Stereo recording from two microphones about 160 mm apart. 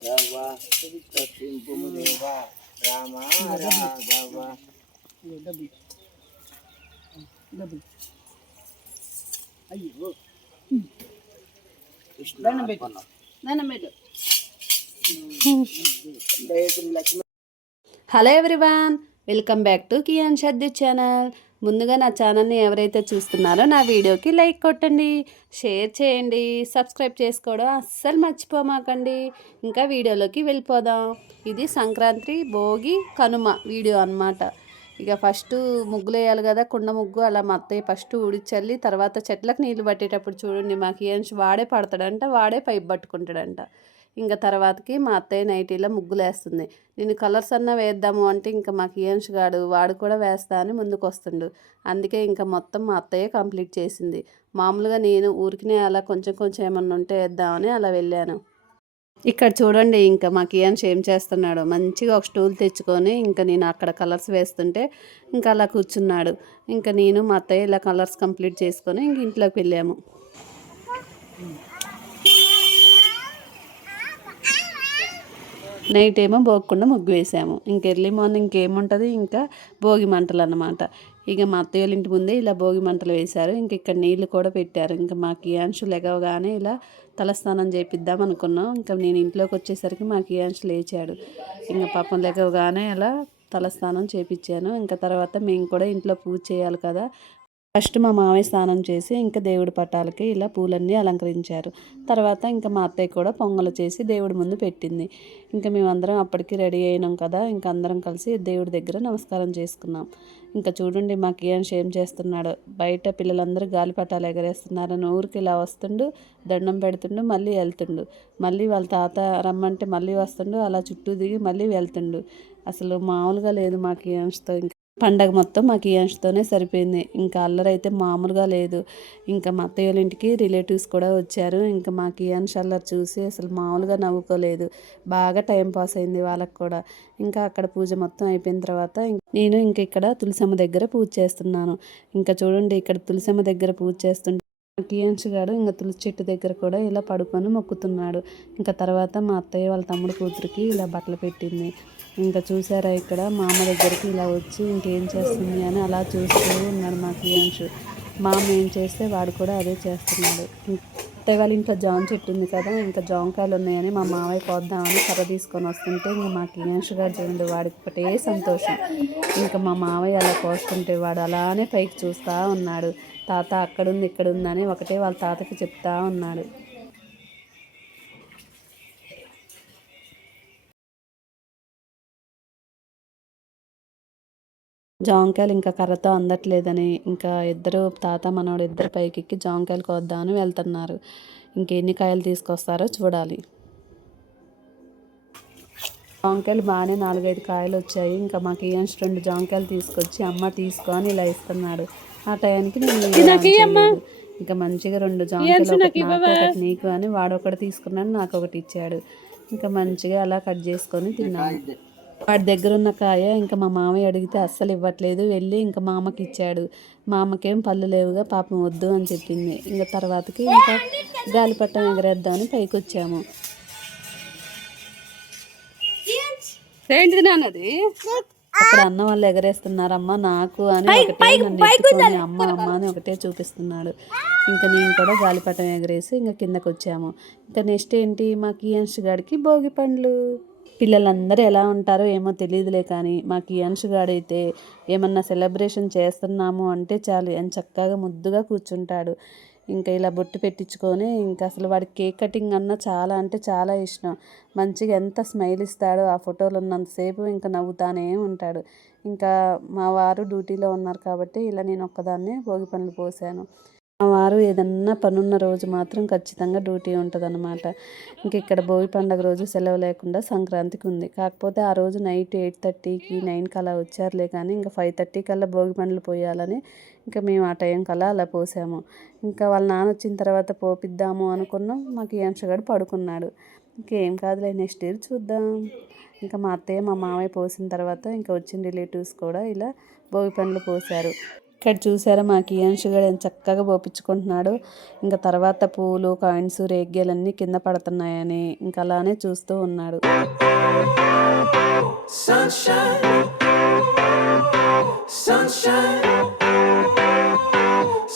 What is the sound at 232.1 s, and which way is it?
A woman's voice, 50° right (ahead or behind).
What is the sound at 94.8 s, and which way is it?
Speech, 45° right (ahead or behind).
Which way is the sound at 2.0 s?
45° left (ahead or behind).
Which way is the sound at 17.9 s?
60° right (ahead or behind).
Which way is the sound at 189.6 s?
35° right (ahead or behind).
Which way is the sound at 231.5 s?
10° left (ahead or behind).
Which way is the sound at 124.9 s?
55° right (ahead or behind).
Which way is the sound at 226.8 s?
15° right (ahead or behind).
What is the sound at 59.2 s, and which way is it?
A woman's voice, 75° right (ahead or behind).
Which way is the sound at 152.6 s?
25° right (ahead or behind).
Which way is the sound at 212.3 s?
50° right (ahead or behind).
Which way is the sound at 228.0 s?
Centre (ahead or behind).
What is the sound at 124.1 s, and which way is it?
Speech, 20° right (ahead or behind).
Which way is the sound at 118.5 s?
35° right (ahead or behind).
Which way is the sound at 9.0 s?
60° left (ahead or behind).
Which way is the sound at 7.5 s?
60° left (ahead or behind).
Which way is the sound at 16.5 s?
40° left (ahead or behind).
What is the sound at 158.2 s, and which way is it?
Speech, 20° right (ahead or behind).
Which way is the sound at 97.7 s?
55° right (ahead or behind).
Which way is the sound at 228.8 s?
50° right (ahead or behind).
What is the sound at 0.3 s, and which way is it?
Speech, 30° left (ahead or behind).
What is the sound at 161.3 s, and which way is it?
Speech, 30° right (ahead or behind).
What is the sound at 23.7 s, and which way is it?
A woman's voice, 65° right (ahead or behind).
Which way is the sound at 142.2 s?
50° right (ahead or behind).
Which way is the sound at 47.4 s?
55° right (ahead or behind).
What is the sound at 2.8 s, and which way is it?
Speech, 60° left (ahead or behind).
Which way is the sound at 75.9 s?
60° right (ahead or behind).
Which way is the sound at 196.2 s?
30° right (ahead or behind).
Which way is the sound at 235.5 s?
45° right (ahead or behind).